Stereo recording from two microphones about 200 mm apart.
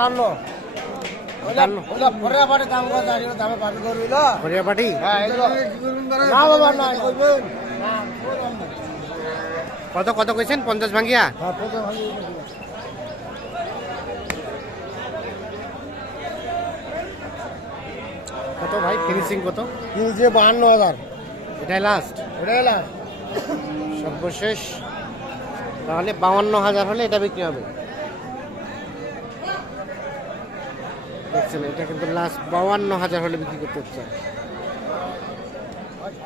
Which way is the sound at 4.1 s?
10° left (ahead or behind).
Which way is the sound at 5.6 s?
55° right (ahead or behind).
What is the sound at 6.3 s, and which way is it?
Speech, 15° left (ahead or behind).